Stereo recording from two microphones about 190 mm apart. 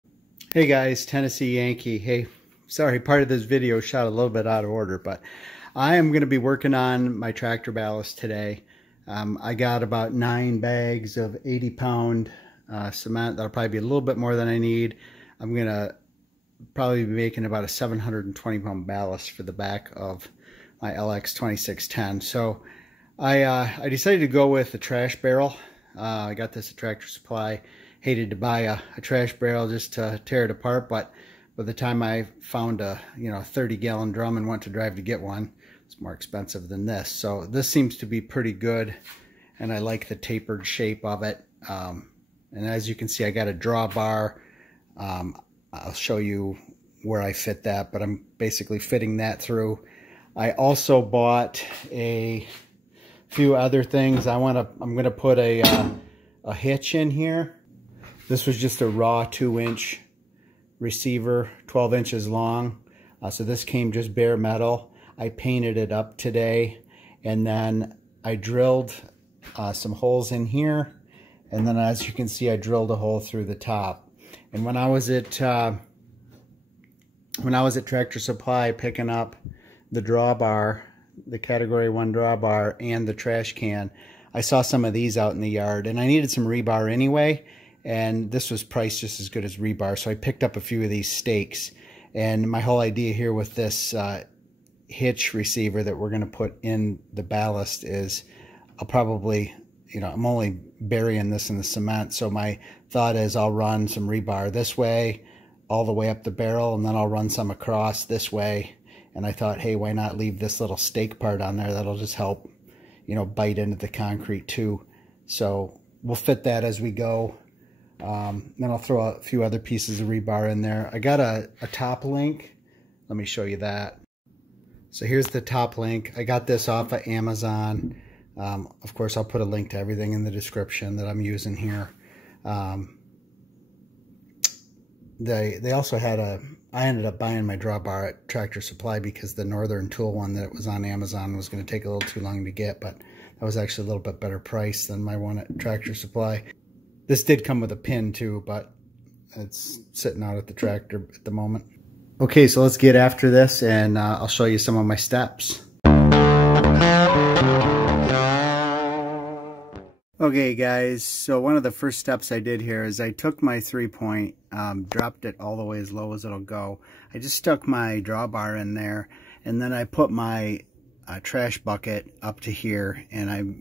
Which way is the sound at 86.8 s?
Centre (ahead or behind).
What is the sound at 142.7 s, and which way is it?
Speech, 10° left (ahead or behind).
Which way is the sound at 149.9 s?
Centre (ahead or behind).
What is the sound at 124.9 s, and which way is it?
Speech, centre (ahead or behind).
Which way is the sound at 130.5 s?
5° right (ahead or behind).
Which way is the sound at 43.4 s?
Centre (ahead or behind).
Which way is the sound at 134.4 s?
5° right (ahead or behind).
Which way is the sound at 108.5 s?
5° right (ahead or behind).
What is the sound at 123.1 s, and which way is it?
Speech, centre (ahead or behind).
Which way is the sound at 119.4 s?
Centre (ahead or behind).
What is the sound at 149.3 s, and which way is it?
Speech, 20° left (ahead or behind).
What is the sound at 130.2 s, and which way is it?
A man's voice, 10° left (ahead or behind).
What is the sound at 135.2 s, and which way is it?
A man's voice, 10° left (ahead or behind).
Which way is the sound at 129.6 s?
10° left (ahead or behind).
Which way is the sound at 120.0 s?
15° right (ahead or behind).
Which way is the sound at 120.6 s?
10° left (ahead or behind).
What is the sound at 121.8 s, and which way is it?
Speech, 10° left (ahead or behind).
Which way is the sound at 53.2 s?
10° right (ahead or behind).